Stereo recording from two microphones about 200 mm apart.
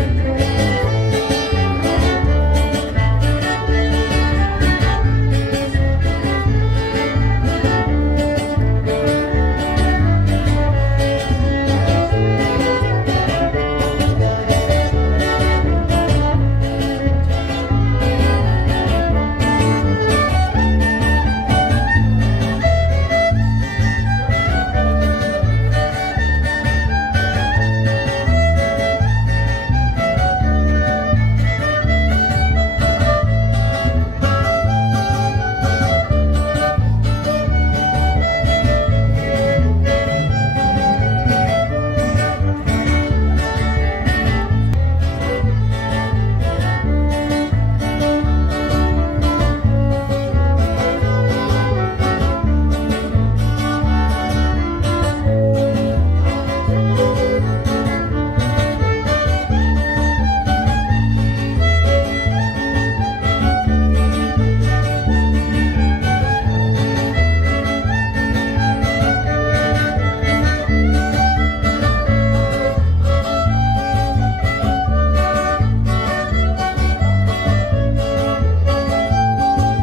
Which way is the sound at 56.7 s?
40° right (ahead or behind).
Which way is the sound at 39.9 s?
40° right (ahead or behind).